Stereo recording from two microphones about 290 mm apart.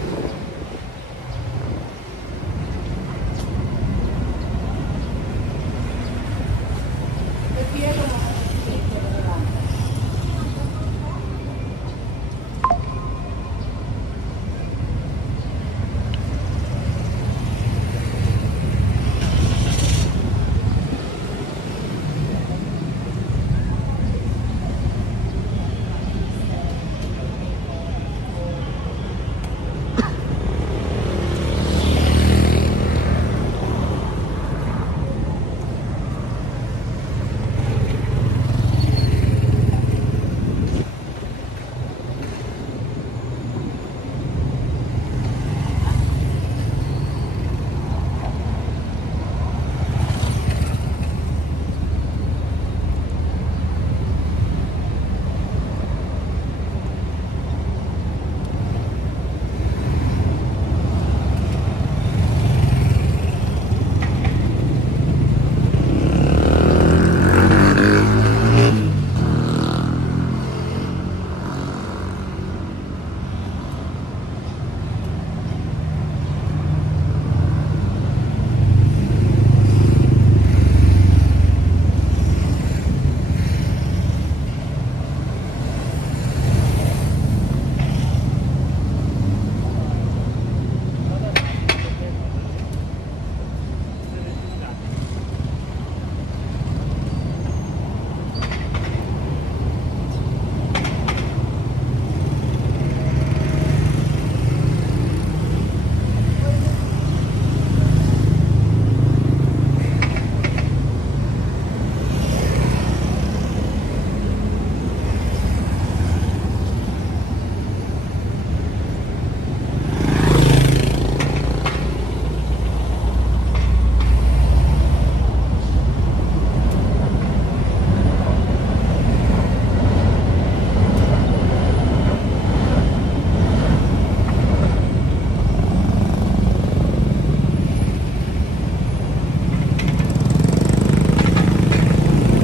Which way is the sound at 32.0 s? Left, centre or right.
Left.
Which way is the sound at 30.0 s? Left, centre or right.
Centre.